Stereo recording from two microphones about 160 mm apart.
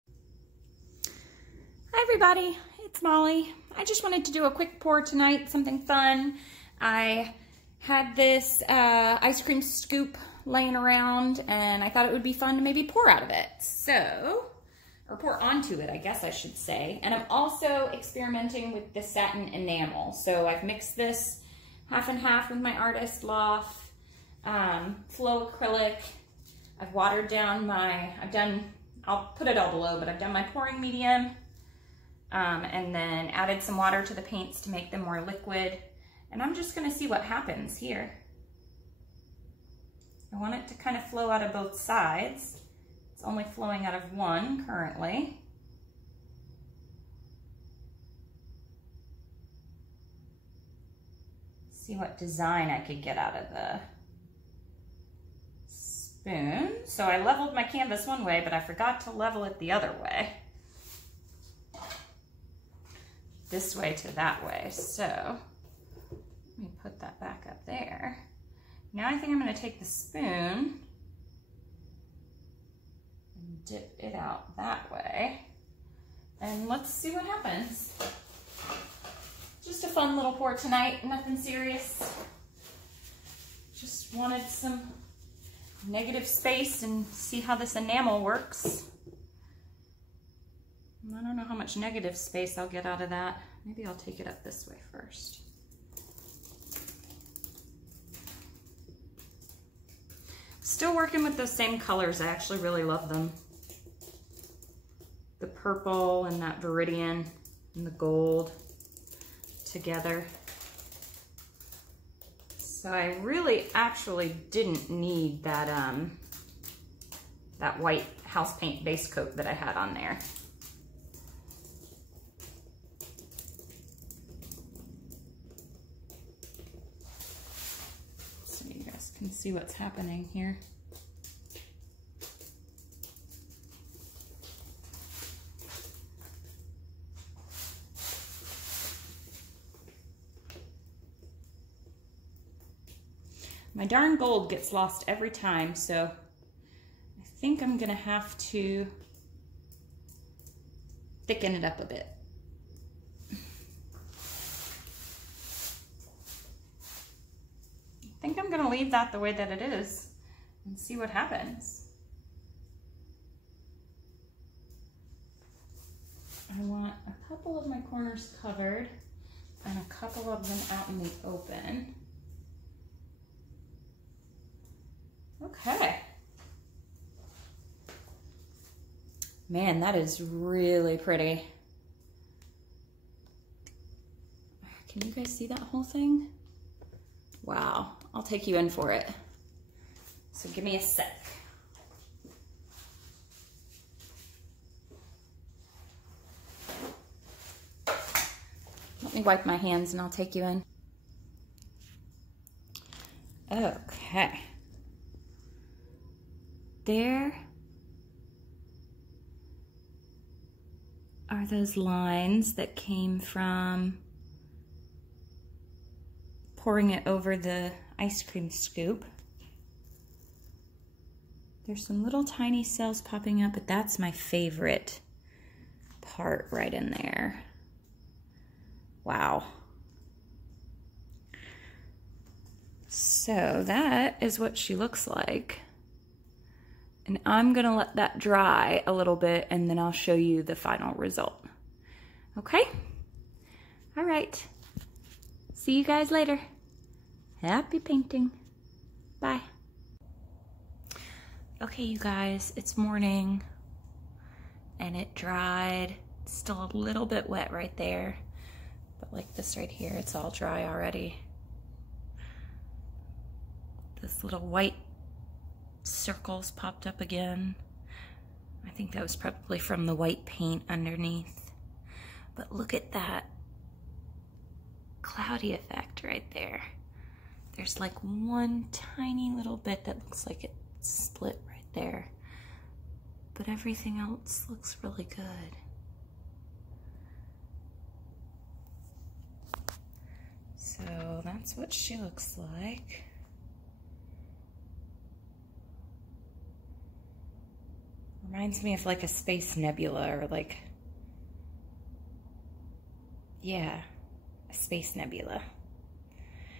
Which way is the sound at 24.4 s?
45° left (ahead or behind).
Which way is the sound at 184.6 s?
35° right (ahead or behind).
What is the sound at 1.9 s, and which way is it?
Speech, 25° right (ahead or behind).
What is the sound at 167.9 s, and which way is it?
A woman's voice, 35° left (ahead or behind).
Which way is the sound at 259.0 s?
Centre (ahead or behind).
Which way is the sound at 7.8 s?
25° left (ahead or behind).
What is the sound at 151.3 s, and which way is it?
Speech, 50° right (ahead or behind).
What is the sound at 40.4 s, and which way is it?
A woman's voice, 15° right (ahead or behind).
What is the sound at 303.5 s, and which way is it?
A woman's voice, 10° right (ahead or behind).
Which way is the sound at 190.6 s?
70° right (ahead or behind).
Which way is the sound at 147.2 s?
45° right (ahead or behind).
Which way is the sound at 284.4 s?
45° right (ahead or behind).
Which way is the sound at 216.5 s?
5° left (ahead or behind).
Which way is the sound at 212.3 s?
10° left (ahead or behind).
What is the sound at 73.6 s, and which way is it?
Speech, 20° right (ahead or behind).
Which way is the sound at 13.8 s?
65° left (ahead or behind).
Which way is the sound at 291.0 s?
5° right (ahead or behind).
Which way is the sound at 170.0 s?
15° right (ahead or behind).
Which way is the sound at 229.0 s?
5° left (ahead or behind).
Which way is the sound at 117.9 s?
15° right (ahead or behind).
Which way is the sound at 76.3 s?
Centre (ahead or behind).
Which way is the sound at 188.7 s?
35° right (ahead or behind).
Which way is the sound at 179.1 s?
40° right (ahead or behind).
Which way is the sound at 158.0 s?
Centre (ahead or behind).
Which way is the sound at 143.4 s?
45° right (ahead or behind).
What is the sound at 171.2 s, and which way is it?
Speech, 50° right (ahead or behind).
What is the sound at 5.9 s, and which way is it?
A woman's voice, 5° right (ahead or behind).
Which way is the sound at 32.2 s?
5° left (ahead or behind).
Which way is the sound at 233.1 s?
Centre (ahead or behind).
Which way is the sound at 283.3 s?
5° right (ahead or behind).